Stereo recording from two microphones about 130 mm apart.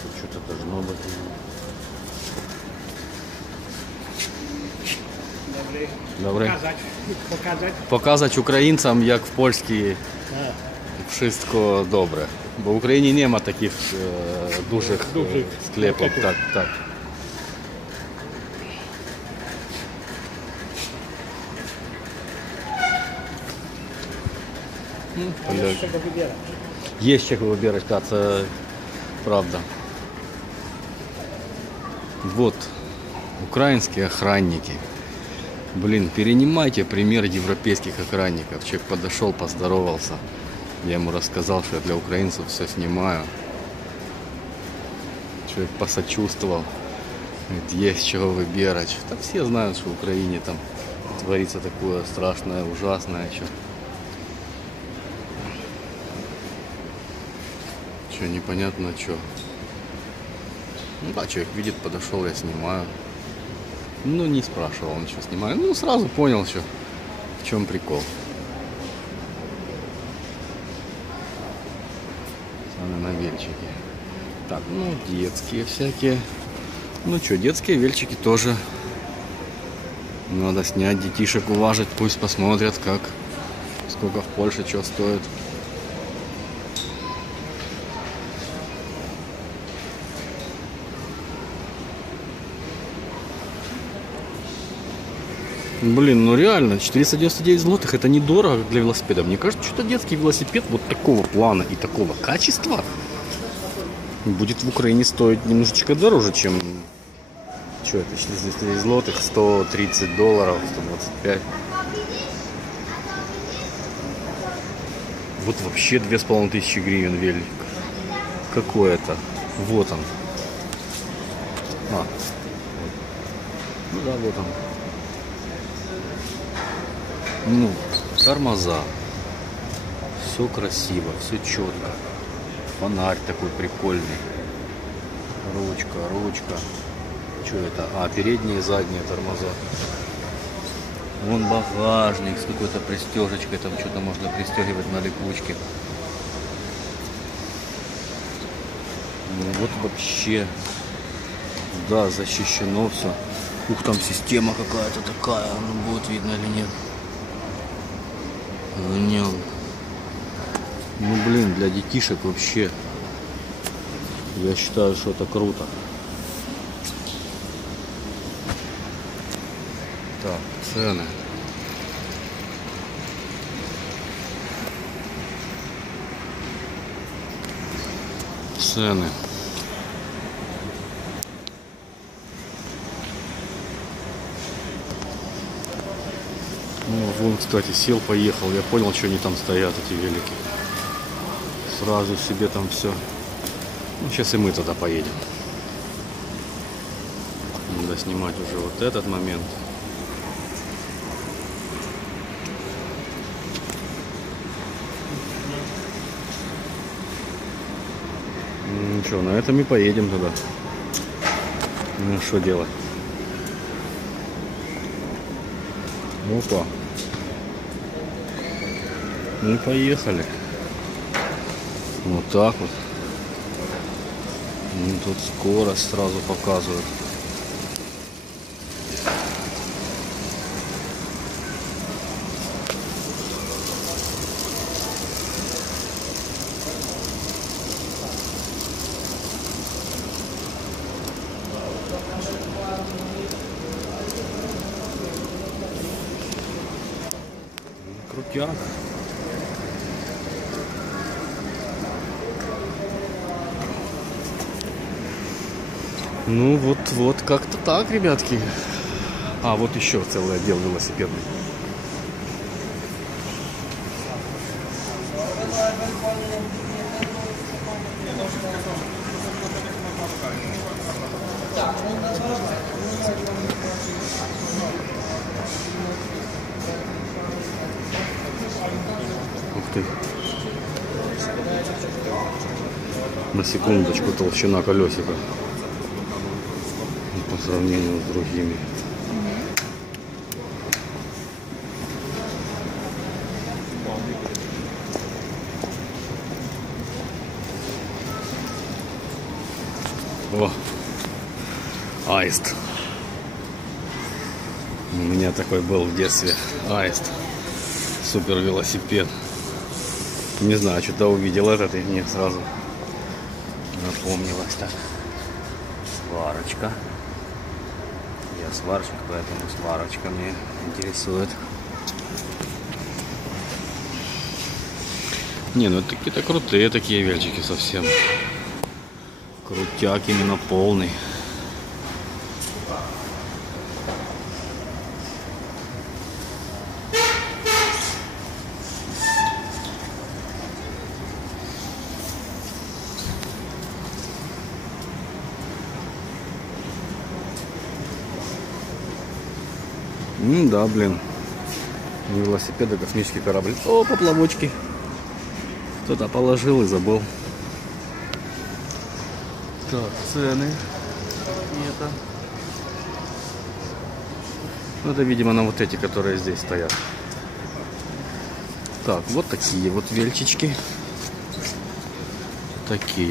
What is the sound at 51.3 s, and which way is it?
Speech, centre (ahead or behind).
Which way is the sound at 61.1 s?
Centre (ahead or behind).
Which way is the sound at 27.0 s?
10° right (ahead or behind).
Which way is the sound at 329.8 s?
Centre (ahead or behind).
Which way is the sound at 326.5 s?
Centre (ahead or behind).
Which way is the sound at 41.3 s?
10° right (ahead or behind).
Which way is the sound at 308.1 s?
Centre (ahead or behind).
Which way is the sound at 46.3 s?
10° right (ahead or behind).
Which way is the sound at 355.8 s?
Centre (ahead or behind).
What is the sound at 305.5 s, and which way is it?
Speech, centre (ahead or behind).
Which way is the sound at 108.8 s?
20° right (ahead or behind).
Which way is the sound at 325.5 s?
Centre (ahead or behind).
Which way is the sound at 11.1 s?
Centre (ahead or behind).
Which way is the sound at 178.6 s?
5° left (ahead or behind).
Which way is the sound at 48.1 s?
5° left (ahead or behind).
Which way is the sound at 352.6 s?
20° right (ahead or behind).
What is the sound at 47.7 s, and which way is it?
Speech, 10° right (ahead or behind).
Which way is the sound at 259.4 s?
10° right (ahead or behind).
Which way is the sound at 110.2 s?
Centre (ahead or behind).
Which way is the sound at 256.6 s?
15° right (ahead or behind).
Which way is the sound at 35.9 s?
5° right (ahead or behind).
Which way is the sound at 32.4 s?
Centre (ahead or behind).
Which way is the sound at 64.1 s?
5° left (ahead or behind).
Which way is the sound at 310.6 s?
Centre (ahead or behind).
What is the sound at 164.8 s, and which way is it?
Speech, 40° left (ahead or behind).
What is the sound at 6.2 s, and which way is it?
Speech, 5° left (ahead or behind).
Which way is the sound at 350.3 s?
10° left (ahead or behind).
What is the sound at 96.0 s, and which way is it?
Speech, 5° left (ahead or behind).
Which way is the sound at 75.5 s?
Centre (ahead or behind).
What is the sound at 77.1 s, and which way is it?
Speech, 15° left (ahead or behind).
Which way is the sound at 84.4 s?
5° right (ahead or behind).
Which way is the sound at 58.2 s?
Centre (ahead or behind).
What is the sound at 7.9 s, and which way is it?
Speech, 5° left (ahead or behind).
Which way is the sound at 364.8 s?
15° right (ahead or behind).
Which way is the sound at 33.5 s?
15° right (ahead or behind).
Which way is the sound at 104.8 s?
25° left (ahead or behind).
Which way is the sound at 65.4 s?
Centre (ahead or behind).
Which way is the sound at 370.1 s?
10° right (ahead or behind).